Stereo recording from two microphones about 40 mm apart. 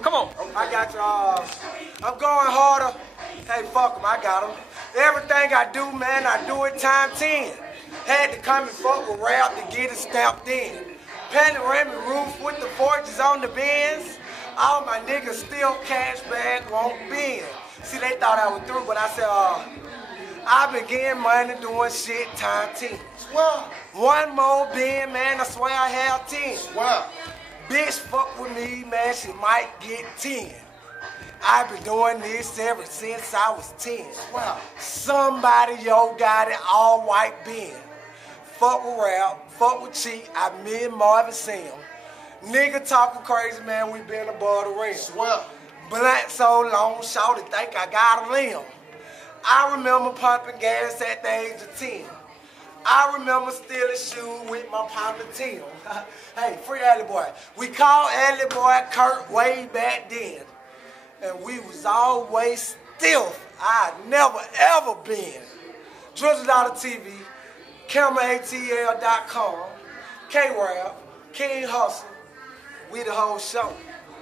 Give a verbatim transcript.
Come on. I got y'all. I'm going harder. Hey, fuck them. I got them. Everything I do, man, I do it time ten. Had to come and fuck with rap to get it stamped in. Panoramic roof with the forges on the bins. All my niggas still cash bag won't bend. See, they thought I was through, but I said, uh, I began money doing shit time ten. Swear. One more bin, man, I swear I have ten. Swear. Bitch fuck with me, man, she might get ten. I've been doing this ever since I was ten. Wow. Somebody, yo, got it all white bin. Fuck with rap, fuck with cheat, I mean Marvin Sam. Nigga talking crazy, man, we been above the rim. Swell. Blunt so long, shorty think I got a limb. I remember pumping gas at the age of ten. I remember stealing shoes with my partner Tim. Hey, free Alley Boy. We called Alley Boy Kurt way back then. And we was always stiff. I never ever been. Drizzle Dollar T V, camera A T L dot com, K-Rap, King Hustle. We the whole show.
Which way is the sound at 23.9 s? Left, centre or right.
Centre.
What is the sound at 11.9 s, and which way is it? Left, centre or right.
Speech, centre.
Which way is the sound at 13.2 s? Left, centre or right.
Centre.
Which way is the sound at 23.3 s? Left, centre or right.
Left.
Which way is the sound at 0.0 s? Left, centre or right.
Centre.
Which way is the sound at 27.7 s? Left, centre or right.
Centre.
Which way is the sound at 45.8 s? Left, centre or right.
Centre.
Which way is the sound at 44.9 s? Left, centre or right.
Left.